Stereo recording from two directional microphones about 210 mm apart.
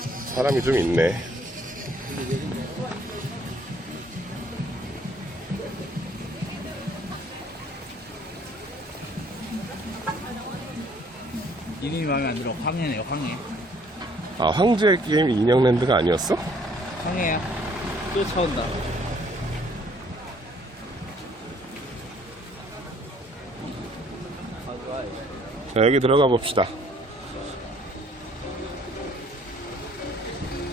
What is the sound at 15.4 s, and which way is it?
Speech, 20° right (ahead or behind).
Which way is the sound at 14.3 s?
20° right (ahead or behind).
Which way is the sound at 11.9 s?
45° left (ahead or behind).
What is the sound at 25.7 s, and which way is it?
Speech, 30° right (ahead or behind).